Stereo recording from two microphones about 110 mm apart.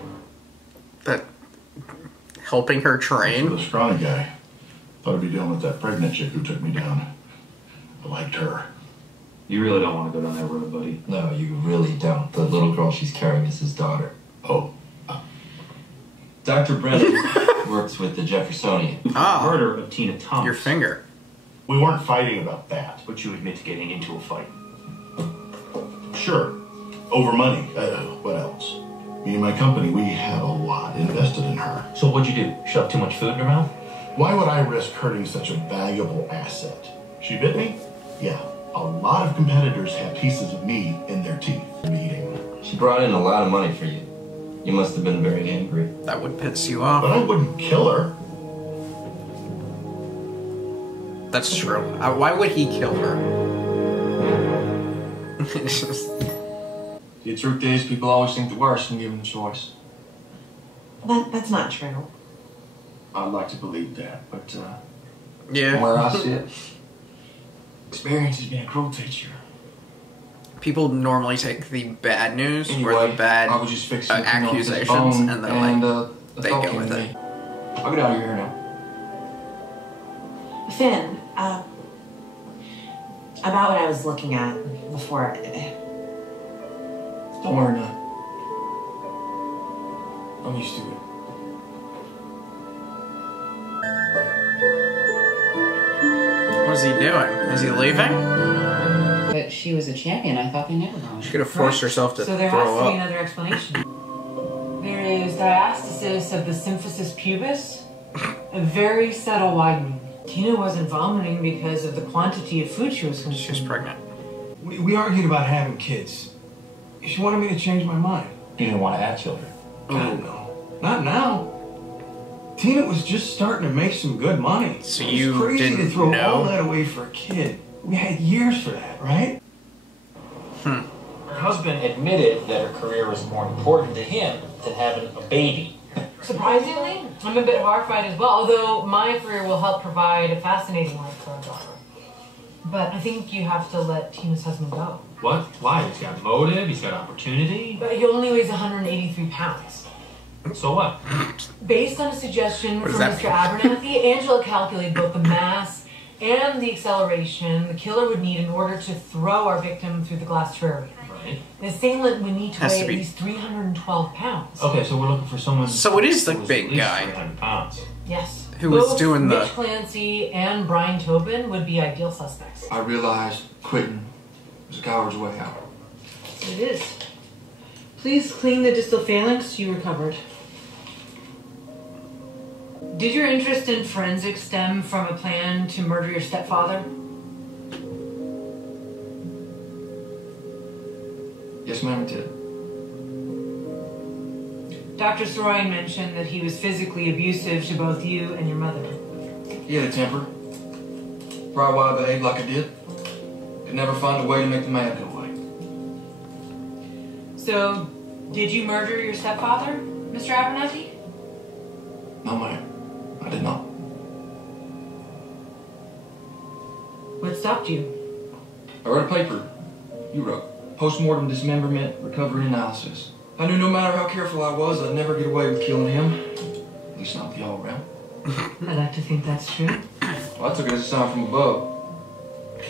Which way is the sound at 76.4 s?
Centre (ahead or behind).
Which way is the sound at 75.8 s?
20° right (ahead or behind).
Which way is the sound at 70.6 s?
5° left (ahead or behind).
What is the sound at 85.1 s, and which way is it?
Speech, 25° right (ahead or behind).